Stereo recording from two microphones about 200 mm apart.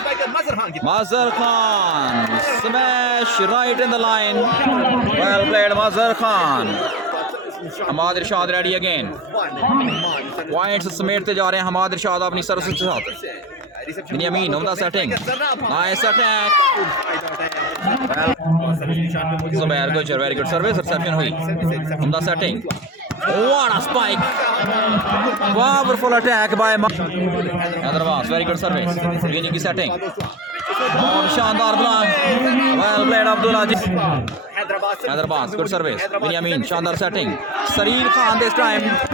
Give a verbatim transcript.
Mazhar Khan, smash right in the line. Well played, Mazhar Khan. Hamad Irshad ready again. Points समेटते जा रहे हैं हमाद इरशाद अपनी service के साथ. Binyamin on the setting. Nice attack. Zubair Gujjar, very good service. Reception हुई. On the setting. What a spike. Powerful attack by Adravas. Very good service. Winning setting. और शानदार block. Well played Abdullah ji. Hyderabad. Good service. Binyamin. शानदार setting. Sareer Khan this time.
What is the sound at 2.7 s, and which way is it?
Speech, 30° right (ahead or behind).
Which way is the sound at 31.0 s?
20° right (ahead or behind).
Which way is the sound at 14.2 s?
30° right (ahead or behind).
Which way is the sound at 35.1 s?
25° right (ahead or behind).